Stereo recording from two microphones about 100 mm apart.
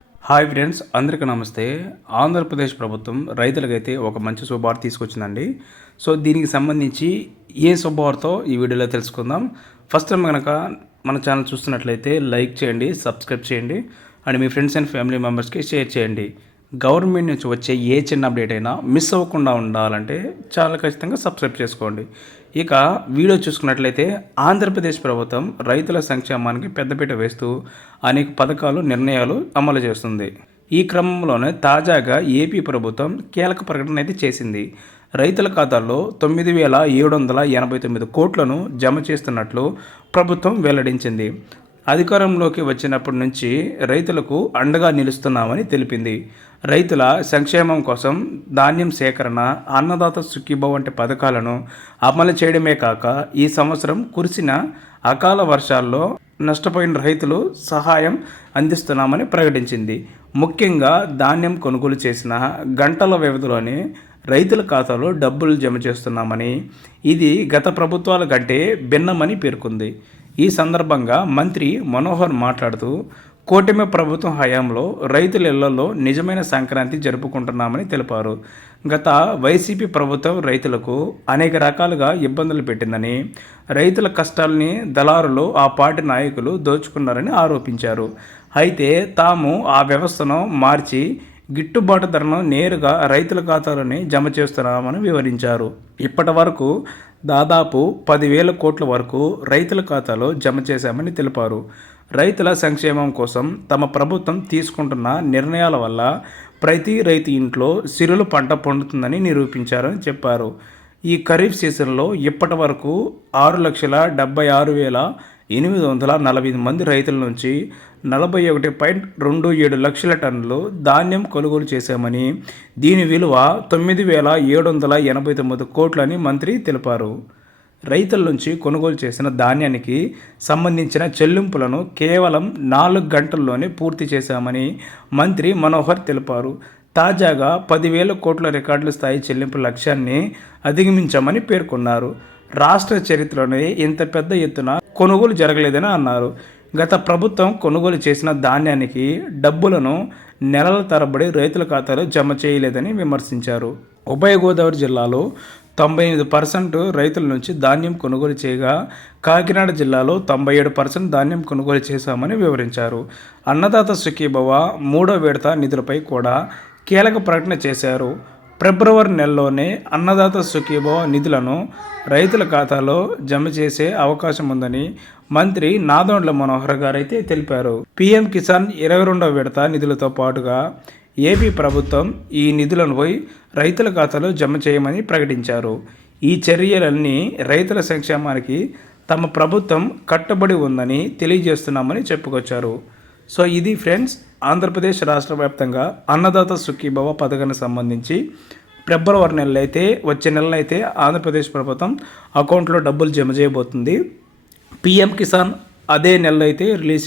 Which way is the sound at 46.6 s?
10° left (ahead or behind).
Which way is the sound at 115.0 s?
25° left (ahead or behind).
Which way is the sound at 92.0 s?
15° left (ahead or behind).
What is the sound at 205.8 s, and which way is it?
Speech, 20° left (ahead or behind).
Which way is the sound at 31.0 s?
Centre (ahead or behind).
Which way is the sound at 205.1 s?
10° left (ahead or behind).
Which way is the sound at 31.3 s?
10° left (ahead or behind).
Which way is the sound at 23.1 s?
10° left (ahead or behind).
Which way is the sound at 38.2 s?
30° left (ahead or behind).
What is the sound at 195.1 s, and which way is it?
Speech, 30° left (ahead or behind).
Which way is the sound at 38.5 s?
10° left (ahead or behind).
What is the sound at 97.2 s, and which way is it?
Speech, 25° left (ahead or behind).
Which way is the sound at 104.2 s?
20° left (ahead or behind).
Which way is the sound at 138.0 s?
15° left (ahead or behind).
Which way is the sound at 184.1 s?
10° left (ahead or behind).